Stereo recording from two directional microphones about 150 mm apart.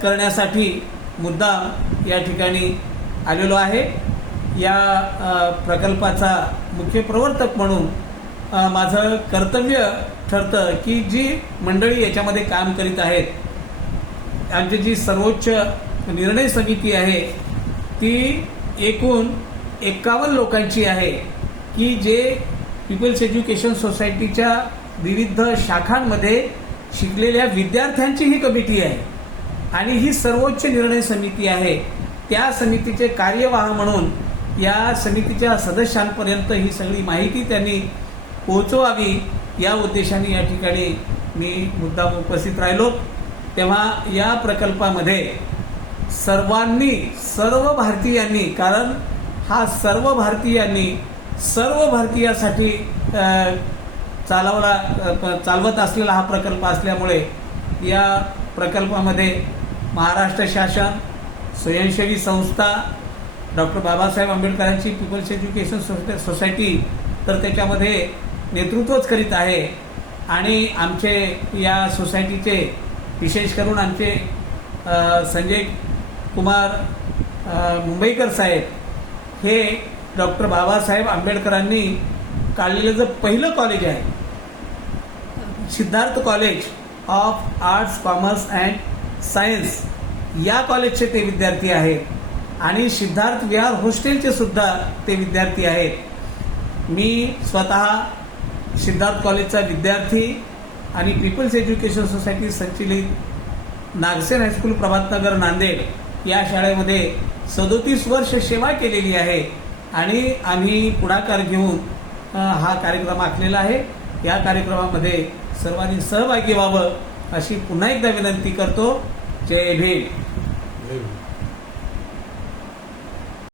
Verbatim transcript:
करण्यासाठी मुद्दाम या ठिकाणी आलेलो आहे। या प्रकल्पाचा मुख्य प्रवर्तक म्हणून माझं कर्तव्य ठरतं की जी मंडळी याच्यामध्ये काम करीत आहेत, आमची जी सर्वोच्च निर्णय समिती आहे ती एकूण एक्कावन्न लोकांची आहे की जे पीपल्स एज्युकेशन सोसायटीच्या विविध शाखांमध्ये शिकलेल्या विद्यार्थ्यांची ही कमिटी आहे आणि ही सर्वोच्च निर्णय समिती आहे। त्या समितीचे कार्यवाह म्हणून या समितीच्या सदस्यांपर्यंत ही सगळी माहिती त्यांनी पोहोचवावी या उद्देशाने या ठिकाणी मी मुद्दाम उपस्थित राहिलो। तेव्हा या प्रकल्पामध्ये सर्वांनी, सर्व भारतीयांनी, कारण हा सर्व भारतीयांनी सर्व भारतीयासाठी चालवला चालवत असलेला हा प्रकल्प असल्यामुळे या प्रकल्पामध्ये महाराष्ट्र शासन, स्वयंसेवी संस्था, डॉक्टर बाबासाहेब आंबेडकरांची पीपल्स एज्युकेशन सोसायटी तर त्याच्यामध्ये नेतृत्वच करीत आहे आणि आमचे या सोसायटीचे विशेष करून आमचे संजय कुमार मुंबईकर साहेब हे डॉक्टर बाबासाहेब आंबेडकरांनी काढलेलं जे पहिलं कॉलेज आहे Siddharth college of arts, commerce and science या कॉलेजचे ते विद्यार्थी आहेत आणि सिद्धार्थ विहार हॉस्टेलचे सुद्धा ते विद्यार्थी आहेत। मी स्वतः सिद्धार्थ कॉलेजचा विद्यार्थी आणि पीपल्स एज्युकेशन सोसायटी संचलित नागसेन हायस्कूल प्रभातनगर नांदेड या शाळेमध्ये सदोतीस वर्ष सेवा केलेली आहे आणि आम्ही पुढाकार घेऊन हा कार्यक्रम आखलेला आहे। या कार्यक्रमामध्ये सर्वांनी सहभागी व्हावं अशी पुन्हा एकदा विनंती करतो। जय भीम।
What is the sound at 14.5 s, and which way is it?
Speech, 20° left (ahead or behind).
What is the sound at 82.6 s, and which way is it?
Speech, 25° left (ahead or behind).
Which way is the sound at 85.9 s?
25° left (ahead or behind).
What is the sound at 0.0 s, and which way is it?
Speech, 25° left (ahead or behind).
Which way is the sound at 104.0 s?
20° left (ahead or behind).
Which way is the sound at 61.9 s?
20° left (ahead or behind).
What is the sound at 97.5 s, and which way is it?
Speech, 25° left (ahead or behind).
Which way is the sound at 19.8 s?
20° left (ahead or behind).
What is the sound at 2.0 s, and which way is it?
Speech, 25° left (ahead or behind).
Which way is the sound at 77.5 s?
20° left (ahead or behind).